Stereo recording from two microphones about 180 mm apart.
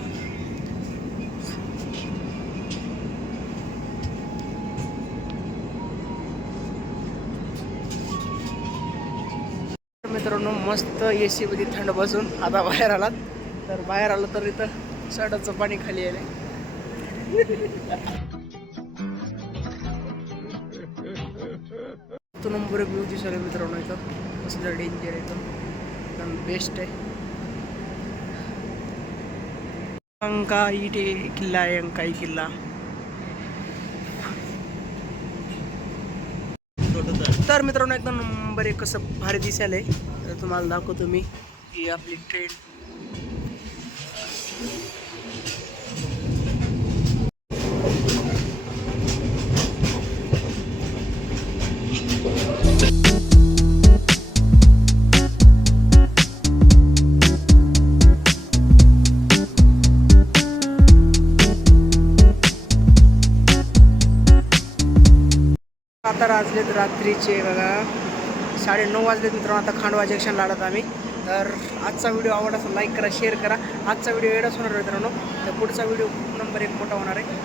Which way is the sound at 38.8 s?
10° left (ahead or behind).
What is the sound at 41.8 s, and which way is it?
Speech, 30° left (ahead or behind).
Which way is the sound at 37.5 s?
5° left (ahead or behind).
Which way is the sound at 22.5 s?
Centre (ahead or behind).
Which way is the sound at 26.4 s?
5° left (ahead or behind).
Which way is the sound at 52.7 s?
Centre (ahead or behind).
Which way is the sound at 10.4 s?
Centre (ahead or behind).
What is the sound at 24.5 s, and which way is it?
Speech, centre (ahead or behind).